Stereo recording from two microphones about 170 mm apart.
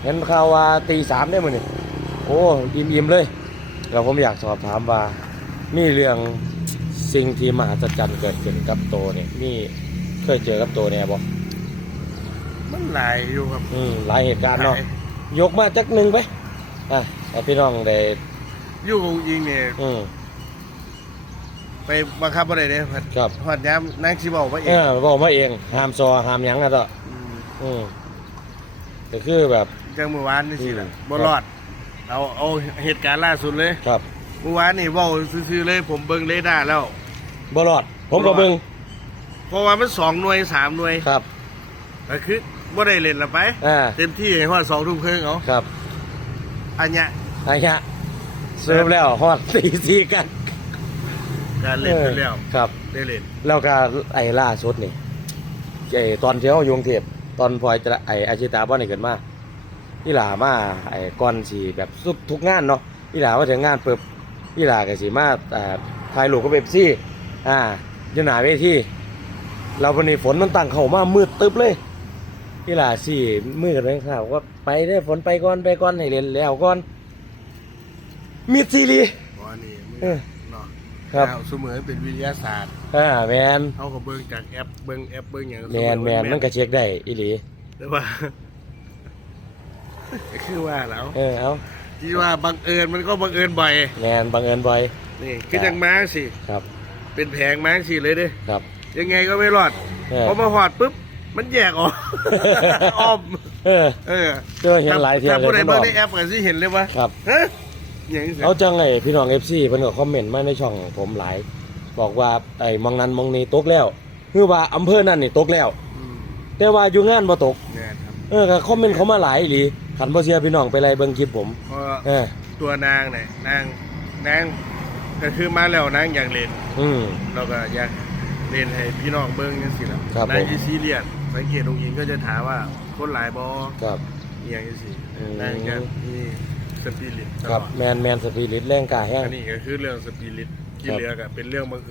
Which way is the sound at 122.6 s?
10° right (ahead or behind).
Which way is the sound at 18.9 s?
20° right (ahead or behind).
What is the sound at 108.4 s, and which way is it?
A man's voice, 30° left (ahead or behind).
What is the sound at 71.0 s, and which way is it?
Speech, 25° left (ahead or behind).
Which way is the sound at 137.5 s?
25° left (ahead or behind).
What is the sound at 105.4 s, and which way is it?
Speech, 15° right (ahead or behind).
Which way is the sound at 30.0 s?
15° right (ahead or behind).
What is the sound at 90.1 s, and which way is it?
Speech, 20° right (ahead or behind).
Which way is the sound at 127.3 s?
10° right (ahead or behind).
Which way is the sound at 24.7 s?
35° left (ahead or behind).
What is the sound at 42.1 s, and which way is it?
A man's voice, 10° right (ahead or behind).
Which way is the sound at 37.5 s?
35° left (ahead or behind).